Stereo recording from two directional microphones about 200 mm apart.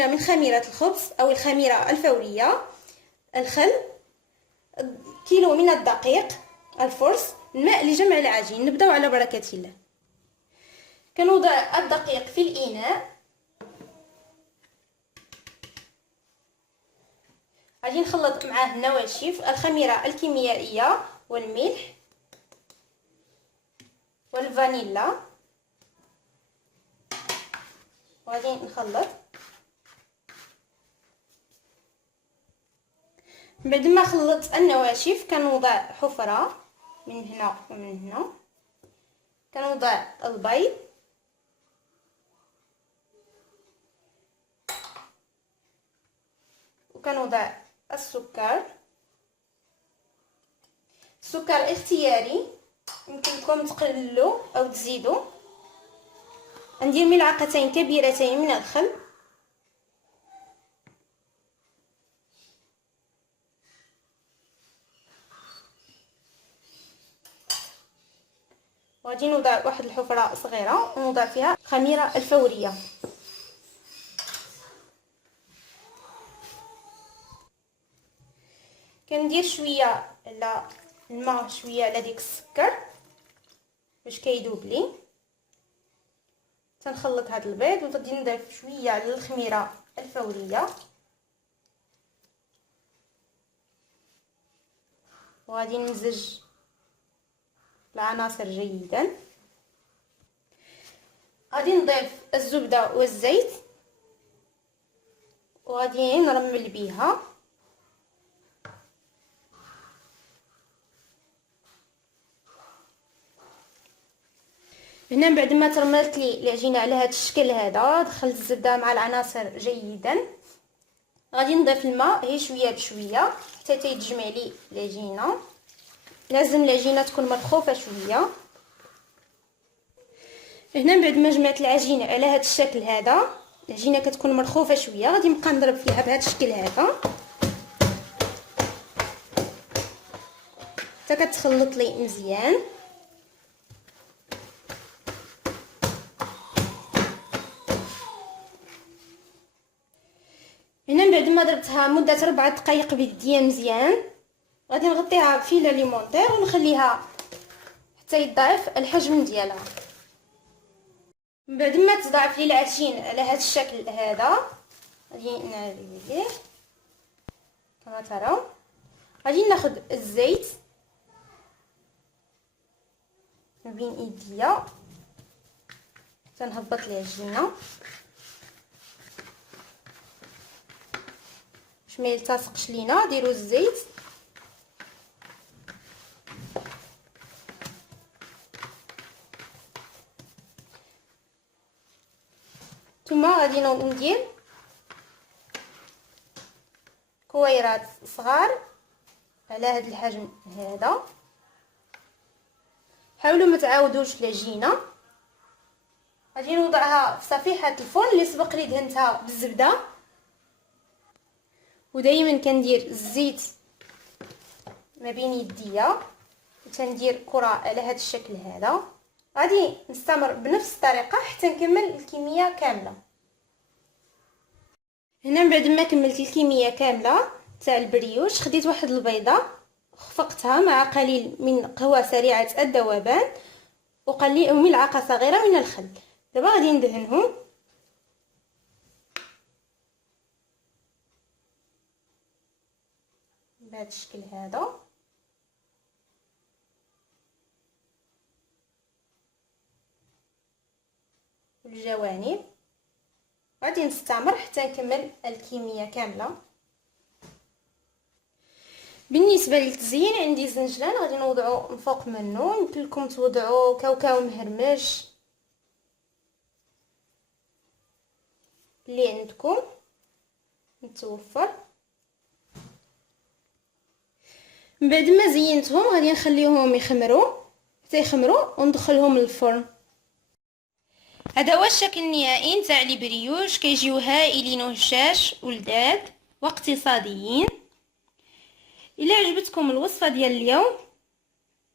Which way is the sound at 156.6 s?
20° left (ahead or behind).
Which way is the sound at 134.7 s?
30° left (ahead or behind).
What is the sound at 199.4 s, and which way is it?
Speech, 15° left (ahead or behind).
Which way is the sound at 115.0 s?
40° left (ahead or behind).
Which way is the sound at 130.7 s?
45° left (ahead or behind).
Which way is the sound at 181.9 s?
25° left (ahead or behind).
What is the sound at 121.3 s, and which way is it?
A woman's voice, 30° left (ahead or behind).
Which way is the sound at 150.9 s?
35° left (ahead or behind).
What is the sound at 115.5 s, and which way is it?
A woman's voice, 20° left (ahead or behind).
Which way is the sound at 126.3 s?
25° left (ahead or behind).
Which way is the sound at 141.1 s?
40° left (ahead or behind).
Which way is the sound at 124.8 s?
20° left (ahead or behind).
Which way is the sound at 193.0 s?
25° left (ahead or behind).